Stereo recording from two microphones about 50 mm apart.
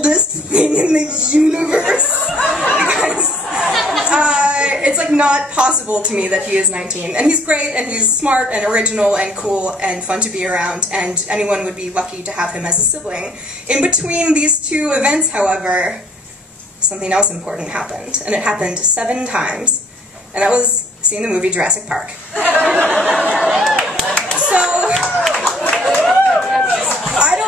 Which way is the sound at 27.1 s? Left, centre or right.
Centre.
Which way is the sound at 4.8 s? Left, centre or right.
Right.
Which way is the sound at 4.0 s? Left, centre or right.
Centre.